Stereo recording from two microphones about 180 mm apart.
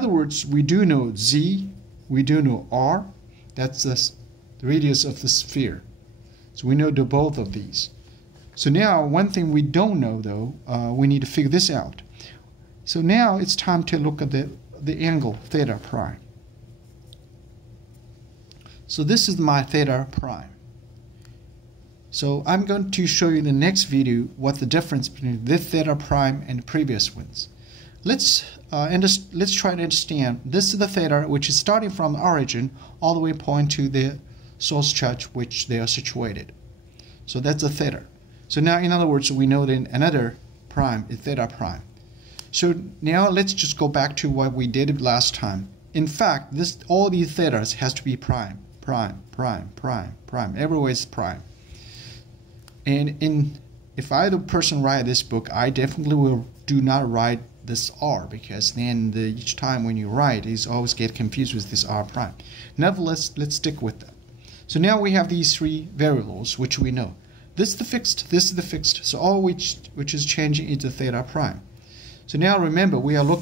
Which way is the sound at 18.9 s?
45° right (ahead or behind).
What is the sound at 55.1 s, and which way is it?
Speech, 50° right (ahead or behind).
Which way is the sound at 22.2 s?
45° right (ahead or behind).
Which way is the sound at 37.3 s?
45° right (ahead or behind).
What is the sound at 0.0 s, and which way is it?
Speech, 45° right (ahead or behind).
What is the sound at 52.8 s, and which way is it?
Speech, 50° right (ahead or behind).